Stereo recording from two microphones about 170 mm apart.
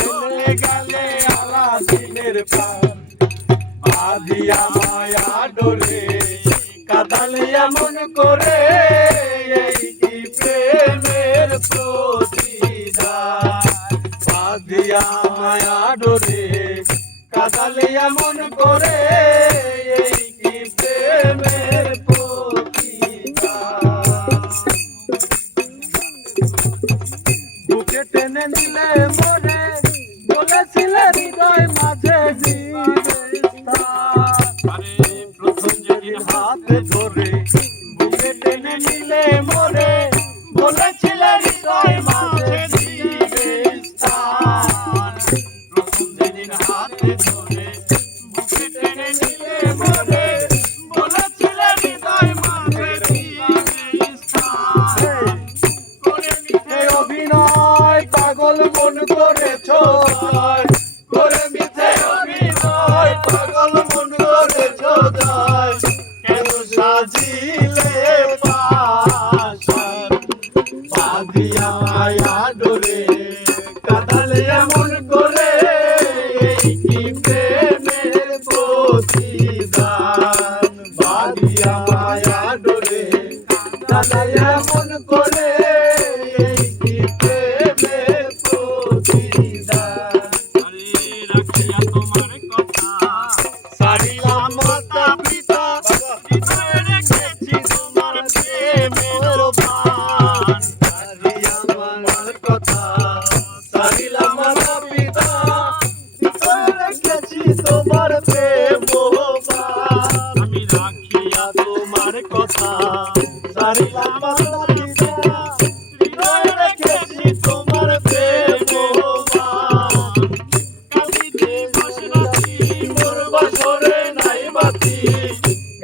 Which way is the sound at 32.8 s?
20° left (ahead or behind).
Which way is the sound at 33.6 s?
65° left (ahead or behind).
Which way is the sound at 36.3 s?
50° left (ahead or behind).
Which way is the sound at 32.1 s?
75° left (ahead or behind).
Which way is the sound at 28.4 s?
80° left.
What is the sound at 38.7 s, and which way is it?
Music, 70° left (ahead or behind).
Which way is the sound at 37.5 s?
30° left (ahead or behind).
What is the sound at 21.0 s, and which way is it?
Music, 70° left (ahead or behind).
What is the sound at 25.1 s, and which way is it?
Music, 35° left (ahead or behind).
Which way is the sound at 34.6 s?
5° left (ahead or behind).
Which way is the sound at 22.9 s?
40° left (ahead or behind).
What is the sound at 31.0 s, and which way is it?
Music, 90° left.